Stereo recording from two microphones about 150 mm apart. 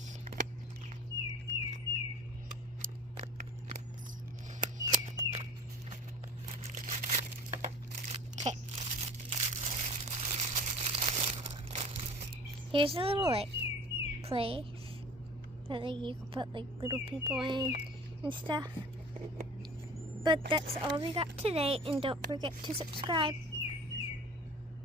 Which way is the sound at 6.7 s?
55° right (ahead or behind).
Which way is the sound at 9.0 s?
50° right (ahead or behind).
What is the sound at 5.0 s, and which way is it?
Walk, 40° right (ahead or behind).